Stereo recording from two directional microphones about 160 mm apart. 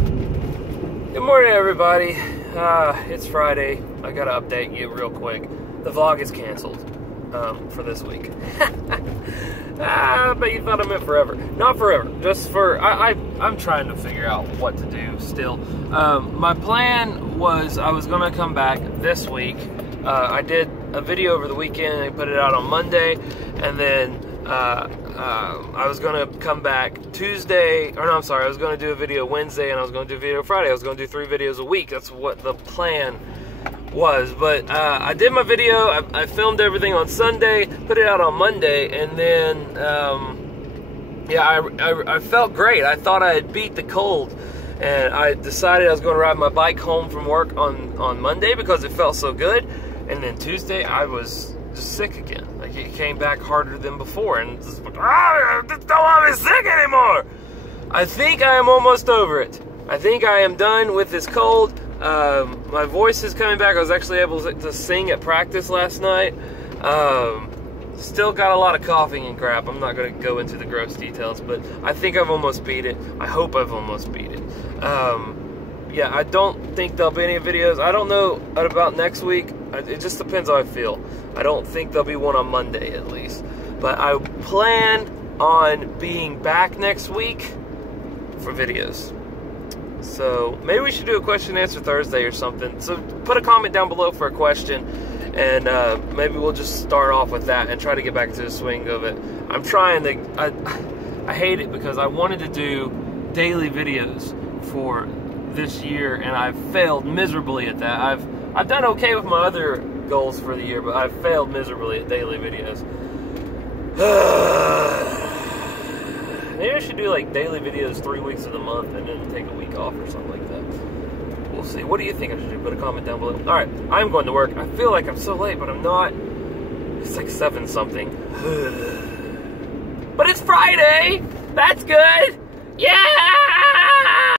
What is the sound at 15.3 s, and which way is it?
Speech, centre (ahead or behind).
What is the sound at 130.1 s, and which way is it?
Speech, 10° right (ahead or behind).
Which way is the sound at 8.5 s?
10° right (ahead or behind).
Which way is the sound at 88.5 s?
20° right (ahead or behind).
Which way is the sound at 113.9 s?
15° right (ahead or behind).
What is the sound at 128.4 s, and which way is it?
Speech, 15° right (ahead or behind).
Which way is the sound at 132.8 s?
5° right (ahead or behind).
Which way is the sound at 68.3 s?
15° right (ahead or behind).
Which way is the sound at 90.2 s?
15° right (ahead or behind).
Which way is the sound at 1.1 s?
10° right (ahead or behind).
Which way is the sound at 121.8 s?
15° right (ahead or behind).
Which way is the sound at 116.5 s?
20° right (ahead or behind).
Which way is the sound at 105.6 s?
5° right (ahead or behind).